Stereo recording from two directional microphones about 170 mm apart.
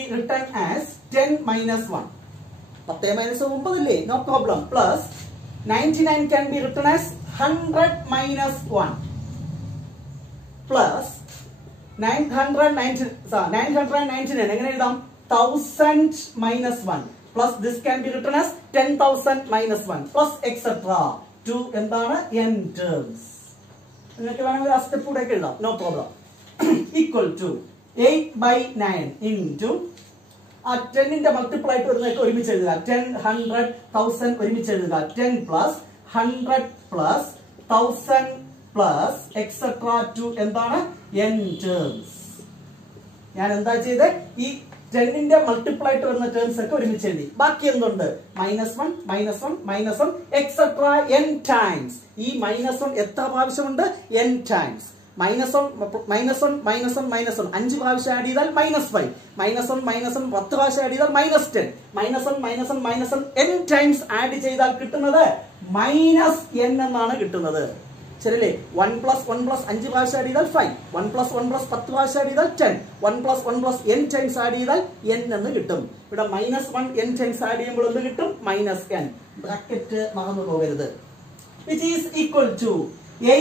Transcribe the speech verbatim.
written as ten minus one. ten minus one, no problem. Plus ninety-nine can be written as one hundred minus one. Plus nine hundred ninety-nine, sorry, nine hundred ninety-nine, one thousand minus one. Plus this can be written as ten thousand minus one. Plus et cetera. To n terms. No problem. Equal to eight by nine into uh, ten in the multiply to ten, one hundred, one thousand, ten plus one hundred plus one thousand plus et cetera to n terms. ten in the multiply to terms minus one, minus one, minus one, et cetera n times. E minus one n times. Minus one, minus one, minus one, minus one. Anju bhavisha minus five. Minus one, minus one, pathu bhavisha minus ten. Minus one, minus one, minus one, n times add cheyidal kittunathu minus n ennaanu kittunathu. one plus one plus five bhavisha five. one plus one plus pathu bhavisha ten. one plus one plus n times add cheyidal n ennu kittum. Ivide minus one n times add cheyyumbol ennu kittum minus n. Bracket marannu pogarudhu. Which is equal to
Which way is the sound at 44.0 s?
20° right (ahead or behind).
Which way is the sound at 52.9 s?
15° right (ahead or behind).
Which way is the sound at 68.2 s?
25° right (ahead or behind).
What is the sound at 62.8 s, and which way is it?
A woman's voice, centre (ahead or behind).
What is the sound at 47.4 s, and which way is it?
Speech, 20° right (ahead or behind).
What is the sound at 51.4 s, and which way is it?
Speech, 10° right (ahead or behind).